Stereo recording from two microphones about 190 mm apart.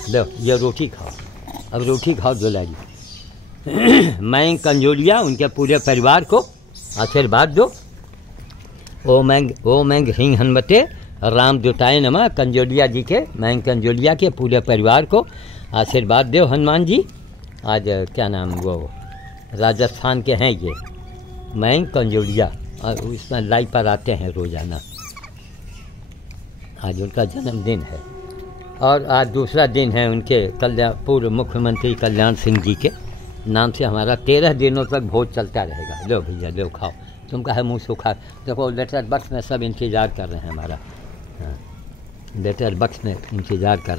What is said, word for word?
लो ये रोटी खाओ, अब रोटी खाओ दुलारी। मैं कंजोलिया उनके पूरे परिवार को आशीर्वाद दो। ओ मैं ओ मैं ह्रीं हनुमते राम दूताय नमः। कंजोलिया जी के, मैं कंजोलिया के पूरे परिवार को आशीर्वाद दो हनुमान जी। आज क्या नाम वो राजस्थान के हैं ये, मैं कंजोलिया, और उसमें लाइव पर आते हैं रोज़ाना। आज उनका जन्मदिन है और आज दूसरा दिन है उनके कल्याण पूर्व मुख्यमंत्री कल्याण सिंह जी के नाम से हमारा तेरह दिनों तक भोज चलता रहेगा। लो भैया लो खाओ, तुमका है मुँह सूखा। देखो लेटर बॉक्स में सब इंतज़ार कर रहे हैं हमारा, हाँ लेटर बॉक्स में इंतज़ार कर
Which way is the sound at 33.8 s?
35° left (ahead or behind).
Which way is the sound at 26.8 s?
40° left (ahead or behind).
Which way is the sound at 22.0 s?
20° left (ahead or behind).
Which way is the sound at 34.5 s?
20° left (ahead or behind).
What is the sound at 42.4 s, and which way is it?
Speech, 45° left (ahead or behind).